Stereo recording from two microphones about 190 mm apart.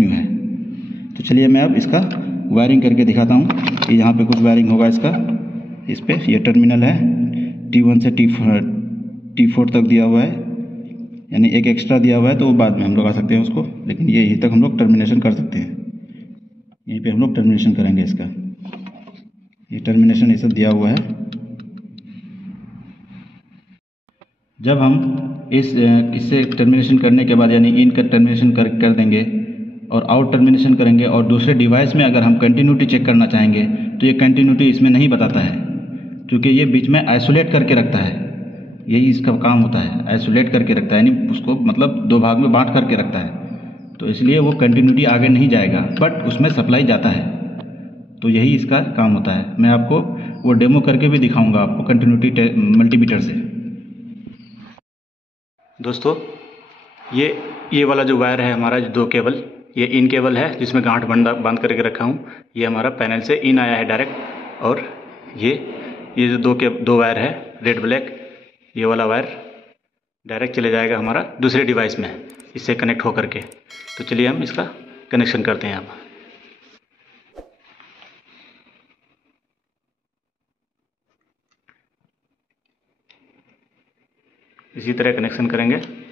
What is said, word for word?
है। तो चलिए मैं अब इसका वायरिंग करके दिखाता हूँ कि यहाँ पे कुछ वायरिंग होगा इसका। इस पर ये टर्मिनल है, टी वन से टी टी फोर तक दिया हुआ है, यानी एक एक्स्ट्रा दिया हुआ है तो वो बाद में हम लोग आ सकते हैं उसको, लेकिन ये यहीं तक हम लोग टर्मिनेशन कर सकते हैं। यहीं पे हम लोग टर्मिनेशन करेंगे इसका। ये टर्मिनेशन ये सब दिया हुआ है। जब हम इस इससे टर्मिनेशन करने के बाद यानी इन का टर्मिनेशन कर कर देंगे और आउट टर्मिनेशन करेंगे और दूसरे डिवाइस में अगर हम कंटिन्यूटी चेक करना चाहेंगे तो ये कंटिन्यूटी इसमें नहीं बताता है, क्योंकि ये बीच में आइसोलेट करके रखता है। यही इसका काम होता है, आइसोलेट करके रखता है, यानी उसको मतलब दो भाग में बांट करके रखता है। तो इसलिए वो कंटिन्यूटी आगे नहीं जाएगा, बट उसमें सप्लाई जाता है। तो यही इसका काम होता है। मैं आपको वो डेमो करके भी दिखाऊंगा आपको कंटिन्यूटी मल्टीमीटर से। दोस्तों ये ये वाला जो वायर है हमारा, जो दो केबल, ये इन केबल है जिसमें गांठ बंदा बांध करके रखा हूँ। ये हमारा पैनल से इन आया है डायरेक्ट, और ये ये जो दो के दो वायर है रेड ब्लैक, ये वाला वायर डायरेक्ट चले जाएगा हमारा दूसरे डिवाइस में इससे कनेक्ट हो करके। तो चलिए हम इसका कनेक्शन करते हैं। यहाँ इसी तरह कनेक्शन करेंगे।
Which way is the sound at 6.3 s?
10° left (ahead or behind).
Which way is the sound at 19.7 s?
15° left (ahead or behind).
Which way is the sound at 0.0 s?
10° left (ahead or behind).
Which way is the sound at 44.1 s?
30° left (ahead or behind).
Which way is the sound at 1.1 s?
15° left (ahead or behind).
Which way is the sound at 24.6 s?
30° left (ahead or behind).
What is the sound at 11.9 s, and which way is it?
A man's voice, 15° left (ahead or behind).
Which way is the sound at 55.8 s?
5° left (ahead or behind).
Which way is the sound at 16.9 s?
20° left (ahead or behind).